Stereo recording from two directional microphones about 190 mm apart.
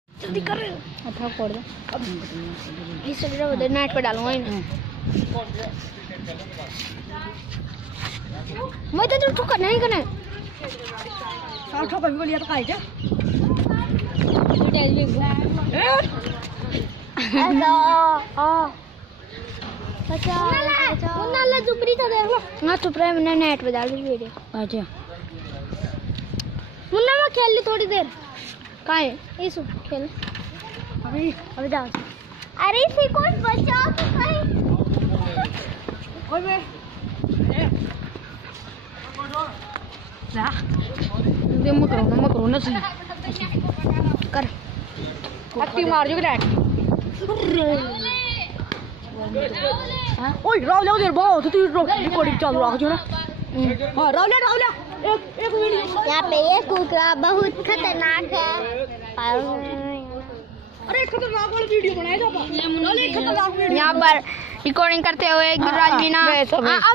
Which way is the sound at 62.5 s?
35° left (ahead or behind).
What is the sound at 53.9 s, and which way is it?
Speech, 25° left (ahead or behind).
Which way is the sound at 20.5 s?
15° right (ahead or behind).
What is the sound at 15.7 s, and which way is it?
Speech, 20° left (ahead or behind).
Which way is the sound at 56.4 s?
15° left (ahead or behind).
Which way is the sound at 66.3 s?
10° left (ahead or behind).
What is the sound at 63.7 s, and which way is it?
A woman's voice, 10° right (ahead or behind).